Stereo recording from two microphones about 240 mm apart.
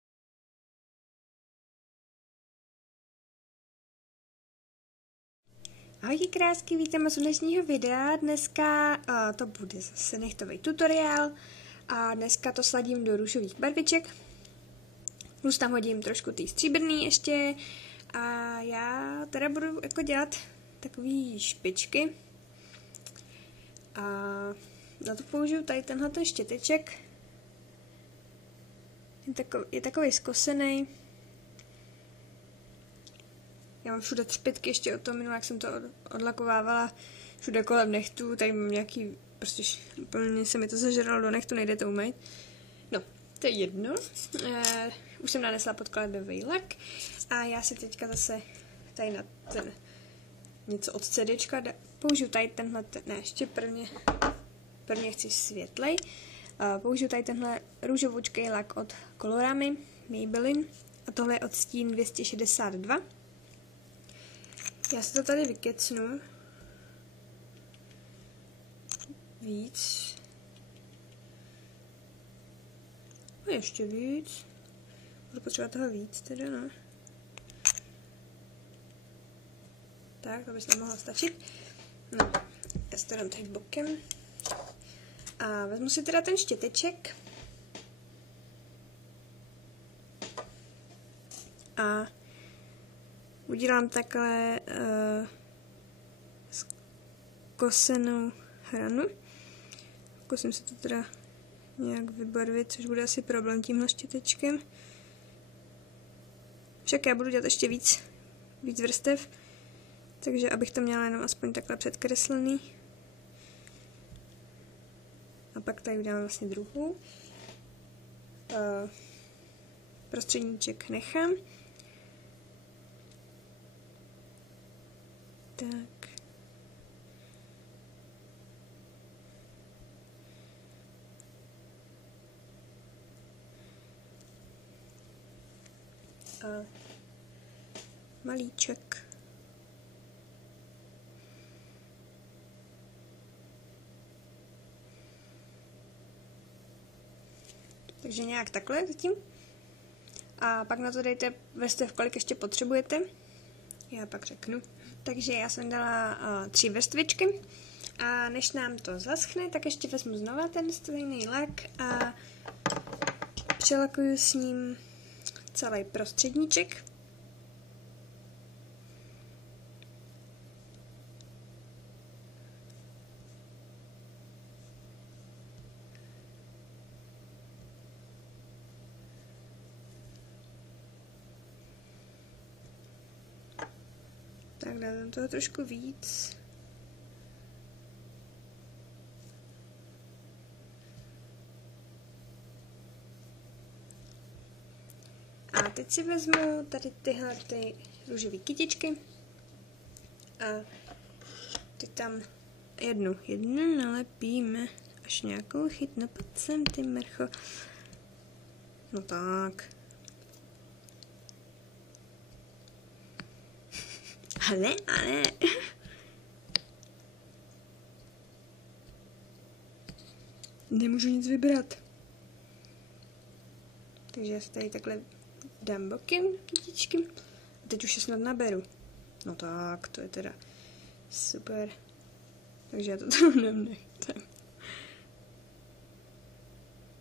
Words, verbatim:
Ahojky krásky, vítám vás u dnešního videa. Dneska uh, to bude zase nechtový tutoriál a dneska to sladím do růžových barviček. Plus tam hodím trošku tý stříbrný ještě a já teda budu jako dělat takový špičky a za to použiju tady tenhle ten štěteček. Je takový, je takový zkosený. Já mám všude třpytky ještě od toho minula, jak jsem to odlakovávala všude kolem nechtů, tady mám nějaký, prostě úplně se mi to zažralo do nechtu, nejde to umýt. No, to je jedno. E, už jsem nanesla podkladový lak a já si teďka zase tady na ten něco od CDčka použiju tady tenhle, ne, ještě prvně, prvně chci světlej. E, použiju tady tenhle růžovoučkej lak od Colorami, Maybelline a tohle je odstín dvě stě šedesát dva. Já si to tady vykecnu víc a ještě víc, budu potřebovat toho víc teda, no. Tak, to by se mohlo stačit. No, já si to dám tady bokem a vezmu si teda ten štěteček a udělám takhle uh, zkosenou hranu. Zkusím se to teda nějak vybarvit, což bude asi problém tímhle štětečkem. Však já budu dělat ještě víc, víc vrstev, takže abych to měla jenom aspoň takhle předkreslený. A pak tady udělám vlastně druhou. Uh, prostředníček nechám. Tak. A malíček. Takže nějak takhle zatím. A pak na to dejte vrstev, kolik ještě potřebujete. Já pak řeknu. Takže já jsem dala uh, tři vrstvičky a než nám to zaschne, tak ještě vezmu znova ten stejný lak a přelakuju s ním celý prostředníček. Tak dám toho trošku víc. A teď si vezmu tady tyhle ty růžové kytičky a teď tam jednu, jednu nalepíme, až nějakou chytnu, pojď sem ty mrcho. No tak. Ale, ale. Nemůžu nic vybrat. Takže já si tady takhle dám bokem kytičky. A teď už je snad naberu. No tak, to je teda super. Takže já to tam nechám.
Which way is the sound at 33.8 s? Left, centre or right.
Left.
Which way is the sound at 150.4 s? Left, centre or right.
Left.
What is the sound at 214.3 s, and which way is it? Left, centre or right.
Speech, left.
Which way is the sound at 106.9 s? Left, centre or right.
Left.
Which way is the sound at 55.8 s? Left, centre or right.
Left.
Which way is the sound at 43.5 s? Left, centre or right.
Left.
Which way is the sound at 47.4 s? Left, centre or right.
Left.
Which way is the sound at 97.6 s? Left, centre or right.
Left.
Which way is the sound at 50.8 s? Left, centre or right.
Left.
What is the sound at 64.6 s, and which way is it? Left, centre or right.
Speech, left.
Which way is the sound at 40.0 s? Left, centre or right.
Left.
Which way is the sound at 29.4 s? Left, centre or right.
Left.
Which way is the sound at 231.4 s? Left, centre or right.
Left.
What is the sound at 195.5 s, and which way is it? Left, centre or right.
Speech, left.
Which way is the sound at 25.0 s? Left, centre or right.
Left.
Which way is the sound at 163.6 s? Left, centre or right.
Left.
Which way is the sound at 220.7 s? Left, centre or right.
Left.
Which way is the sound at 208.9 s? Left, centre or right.
Left.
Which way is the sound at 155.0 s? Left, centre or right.
Left.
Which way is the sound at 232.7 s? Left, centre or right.
Left.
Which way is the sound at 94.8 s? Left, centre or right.
Left.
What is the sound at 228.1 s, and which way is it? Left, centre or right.
Speech, left.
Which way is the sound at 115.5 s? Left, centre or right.
Left.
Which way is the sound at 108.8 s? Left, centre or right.
Left.